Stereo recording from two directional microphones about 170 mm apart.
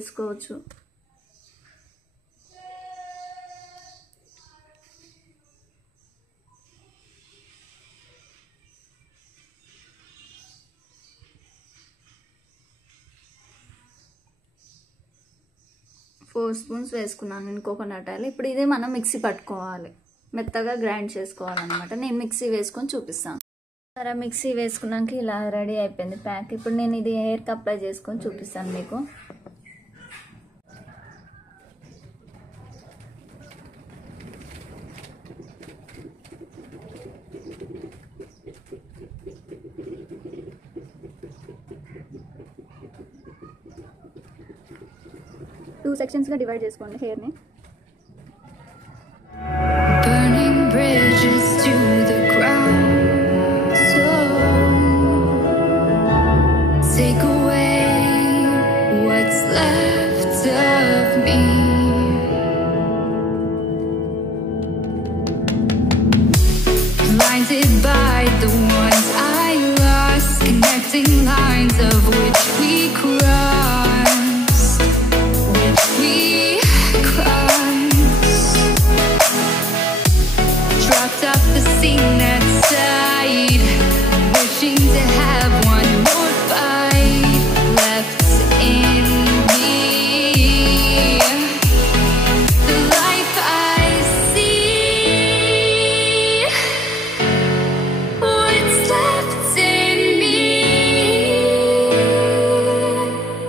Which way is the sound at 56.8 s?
Centre (ahead or behind).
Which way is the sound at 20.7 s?
5° right (ahead or behind).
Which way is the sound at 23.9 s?
5° left (ahead or behind).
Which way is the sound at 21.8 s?
5° right (ahead or behind).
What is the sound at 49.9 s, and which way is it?
Music, centre (ahead or behind).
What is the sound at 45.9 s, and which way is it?
A woman's voice, 15° right (ahead or behind).